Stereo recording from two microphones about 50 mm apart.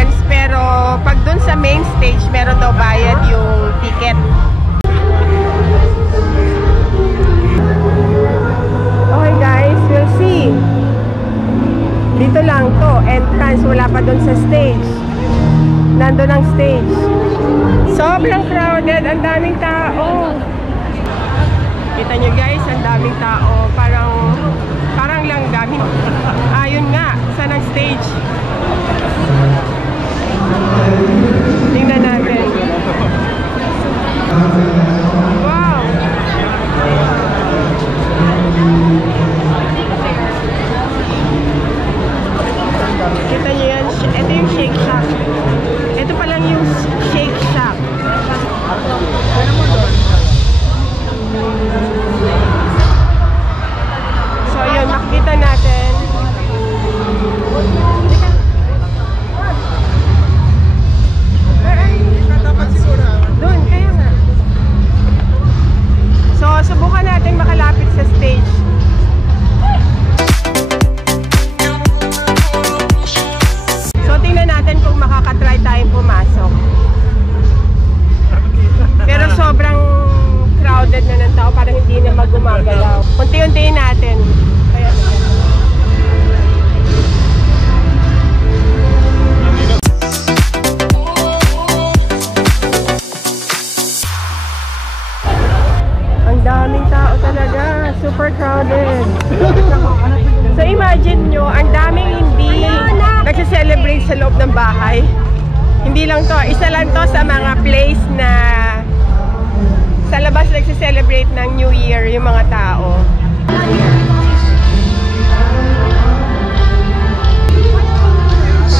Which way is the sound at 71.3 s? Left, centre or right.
Centre.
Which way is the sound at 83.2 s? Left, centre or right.
Left.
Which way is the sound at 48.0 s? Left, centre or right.
Left.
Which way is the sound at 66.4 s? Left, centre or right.
Centre.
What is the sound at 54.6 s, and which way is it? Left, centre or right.
Music, centre.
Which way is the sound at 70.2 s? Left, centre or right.
Centre.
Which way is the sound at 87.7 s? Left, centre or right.
Centre.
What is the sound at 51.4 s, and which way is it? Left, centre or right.
Music, centre.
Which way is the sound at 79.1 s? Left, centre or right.
Centre.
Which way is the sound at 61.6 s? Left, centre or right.
Centre.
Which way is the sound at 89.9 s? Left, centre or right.
Centre.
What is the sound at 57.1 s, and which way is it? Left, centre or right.
Music, left.